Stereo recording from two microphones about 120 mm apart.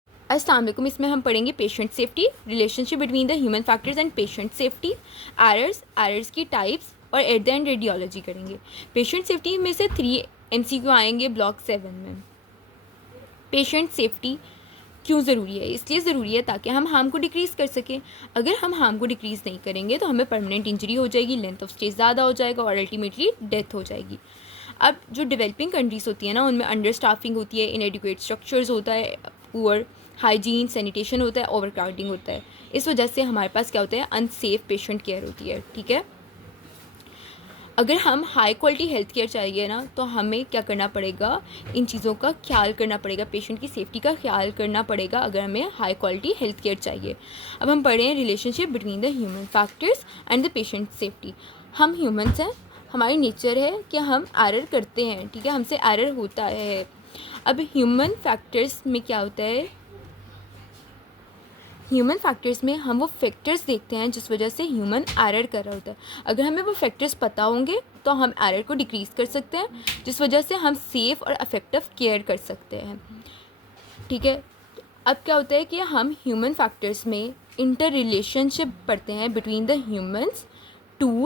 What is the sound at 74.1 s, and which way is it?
A woman's voice, 45° left (ahead or behind).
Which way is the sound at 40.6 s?
55° left (ahead or behind).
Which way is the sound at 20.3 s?
55° left (ahead or behind).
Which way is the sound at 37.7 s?
55° left (ahead or behind).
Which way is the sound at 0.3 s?
35° left (ahead or behind).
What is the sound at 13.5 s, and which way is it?
A woman's voice, 60° left (ahead or behind).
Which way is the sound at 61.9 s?
30° left (ahead or behind).